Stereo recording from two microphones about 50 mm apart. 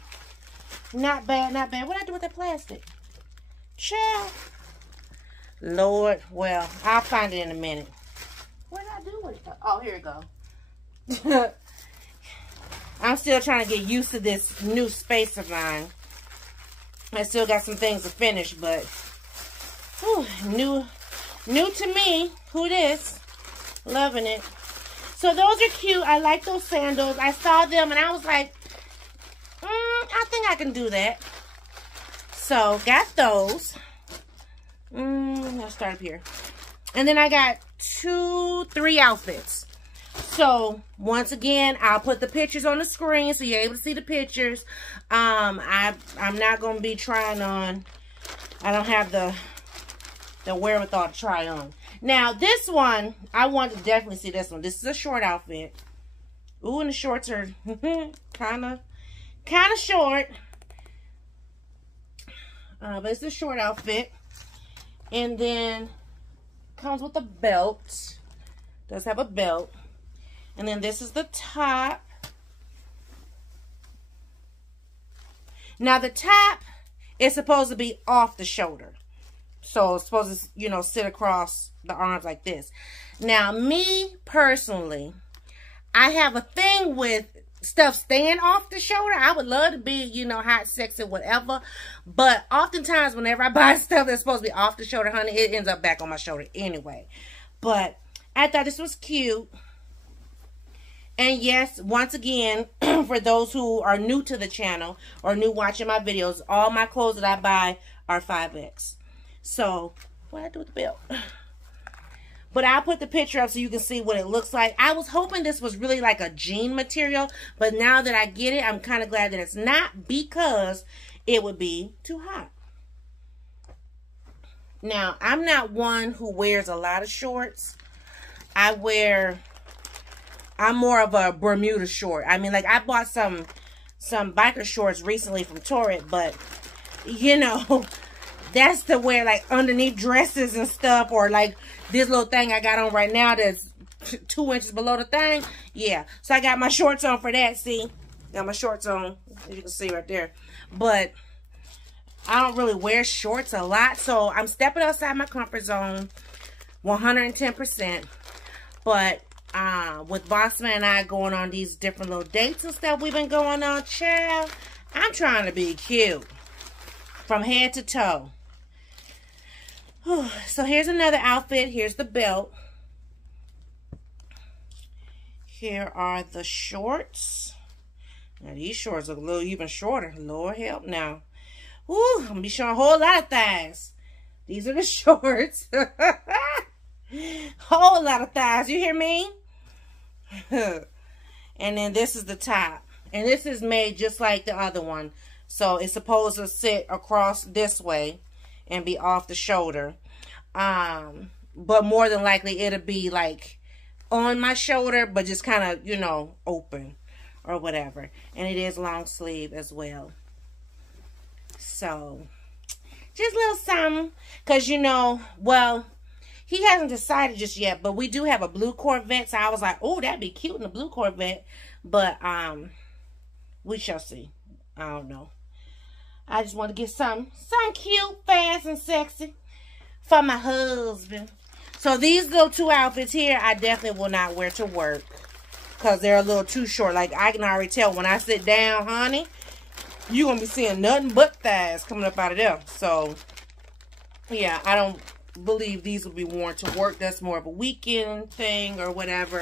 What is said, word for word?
Not bad, not bad. What did I do with that plastic? Child. Lord, well, I'll find it in a minute. What did I do with it? Oh, here it goes. I'm still trying to get used to this new space of mine. I still got some things to finish, but whew, new, new to me. Who this? Loving it. So those are cute. I like those sandals. I saw them and I was like, mm, I think I can do that. So got those. Mm, let's start up here. And then I got two, three outfits. So, once again, I'll put the pictures on the screen so you're able to see the pictures. Um, I, I'm not going to be trying on, I don't have the, the wherewithal to try on. Now, this one, I want to definitely see this one. This is a short outfit. Ooh, and the shorts are kind of, kind of short. Uh, but it's a short outfit. And then, comes with a belt. Does have a belt. And then this is the top. Now the top is supposed to be off the shoulder. So it's supposed to, you know, sit across the arms like this. Now me personally, I have a thing with stuff staying off the shoulder. I would love to be, you know, hot, sexy, whatever. But oftentimes whenever I buy stuff that's supposed to be off the shoulder, honey, it ends up back on my shoulder anyway. But I thought this was cute. And yes, once again, for those who are new to the channel or new watching my videos, all my clothes that I buy are five X. So, what do I do with the belt? But I'll put the picture up so you can see what it looks like. I was hoping this was really like a jean material, but now that I get it, I'm kind of glad that it's not because it would be too hot. Now, I'm not one who wears a lot of shorts. I wear... I'm more of a Bermuda short. I mean, like, I bought some some biker shorts recently from Torrid, but, you know, that's to wear, like, underneath dresses and stuff, or, like, this little thing I got on right now that's two inches below the thing. Yeah, so I got my shorts on for that, see? Got my shorts on, as you can see right there. But I don't really wear shorts a lot, so I'm stepping outside my comfort zone one hundred ten percent. But... Uh, with Bossman and I going on these different little dates and stuff we've been going on, child, I'm trying to be cute from head to toe. Whew. So here's another outfit. Here's the belt. Here are the shorts. Now these shorts look a little even shorter. Lord help now. Ooh, I'm gonna be showing a whole lot of thighs. These are the shorts. Whole lot of thighs. You hear me? And then this is the top. And this is made just like the other one. So it's supposed to sit across this way and be off the shoulder. Um, but more than likely it'll be like on my shoulder, but just kind of, you know, open or whatever. And it is long sleeve as well. So, just a little something. Because, you know, well... He hasn't decided just yet, but we do have a blue Corvette, so I was like, oh, that'd be cute in a blue Corvette. But, um, we shall see. I don't know. I just want to get something, something cute, fast, and sexy for my husband. So these little two outfits here, I definitely will not wear to work because they're a little too short. Like, I can already tell when I sit down, honey, you're going to be seeing nothing but thighs coming up out of there. So, yeah, I don't... believe these will be worn to work. That's more of a weekend thing or whatever.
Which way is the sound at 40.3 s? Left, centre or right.
Centre.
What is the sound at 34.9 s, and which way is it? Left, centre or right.
Speech, left.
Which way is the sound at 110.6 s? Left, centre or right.
Left.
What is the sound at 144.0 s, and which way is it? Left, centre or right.
Speech, left.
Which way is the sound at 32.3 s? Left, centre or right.
Centre.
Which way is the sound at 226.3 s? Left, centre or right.
Centre.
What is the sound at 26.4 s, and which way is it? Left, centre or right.
A woman's voice, centre.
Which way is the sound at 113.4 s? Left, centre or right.
Left.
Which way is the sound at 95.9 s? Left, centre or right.
Centre.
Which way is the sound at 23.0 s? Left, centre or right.
Right.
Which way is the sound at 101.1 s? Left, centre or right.
Centre.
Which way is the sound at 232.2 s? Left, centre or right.
Left.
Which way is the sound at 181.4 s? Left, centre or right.
Centre.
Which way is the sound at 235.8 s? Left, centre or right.
Centre.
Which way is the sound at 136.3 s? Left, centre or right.
Right.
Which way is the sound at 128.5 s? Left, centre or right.
Centre.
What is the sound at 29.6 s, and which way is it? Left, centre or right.
Speech, centre.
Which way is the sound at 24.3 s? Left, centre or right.
Right.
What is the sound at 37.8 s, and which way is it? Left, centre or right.
A woman's voice, left.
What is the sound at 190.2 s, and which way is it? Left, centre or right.
Speech, centre.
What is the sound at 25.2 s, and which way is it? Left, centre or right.
Speech, centre.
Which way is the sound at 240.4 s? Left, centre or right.
Centre.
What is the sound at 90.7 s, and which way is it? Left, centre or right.
A woman's voice, left.